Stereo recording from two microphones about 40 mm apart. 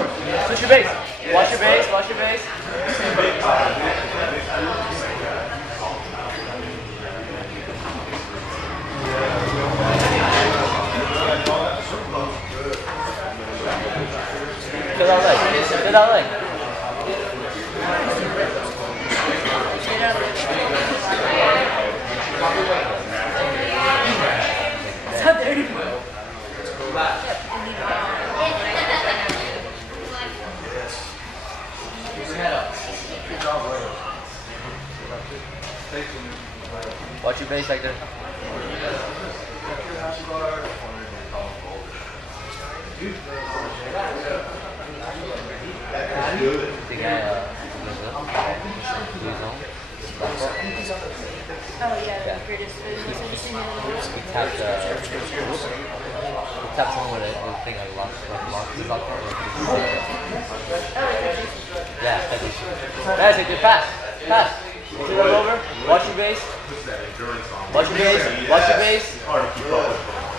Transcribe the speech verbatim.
Switch your base. Watch your base, watch your base. Get that leg. Get that leg. It's not there anymore. Watch your base like that. The guy, uh, oh yeah, the greatest food. He tapped, uh, he tapped someone with a thing like lock, like lock, like lock, yeah, that's it. That's it, good pass, pass. Put it over, watch your base, watch your base, watch your base.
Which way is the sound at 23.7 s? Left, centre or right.
Centre.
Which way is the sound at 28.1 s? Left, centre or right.
Centre.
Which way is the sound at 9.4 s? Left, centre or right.
Centre.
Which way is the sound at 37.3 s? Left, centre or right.
Right.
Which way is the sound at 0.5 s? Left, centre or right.
Right.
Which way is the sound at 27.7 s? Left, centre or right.
Centre.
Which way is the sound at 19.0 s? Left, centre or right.
Centre.